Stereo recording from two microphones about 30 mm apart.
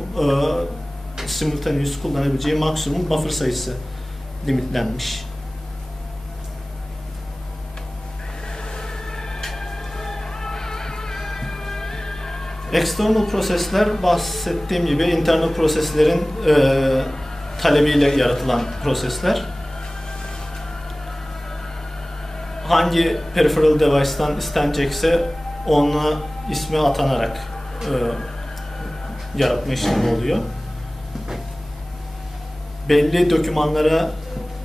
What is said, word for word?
e, simultaneous kullanabileceği maksimum buffer sayısı limitlenmiş. External prosesler bahsettiğim gibi internal proseslerin e, talebiyle yaratılan prosesler. Hangi peripheral device'tan istenecekse ona ismi atanarak e, yaratma işlemi oluyor. Belli dokümanlara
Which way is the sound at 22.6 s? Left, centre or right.
Centre.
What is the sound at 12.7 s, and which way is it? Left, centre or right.
Speech, centre.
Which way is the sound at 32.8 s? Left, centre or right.
Centre.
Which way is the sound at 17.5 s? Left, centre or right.
Centre.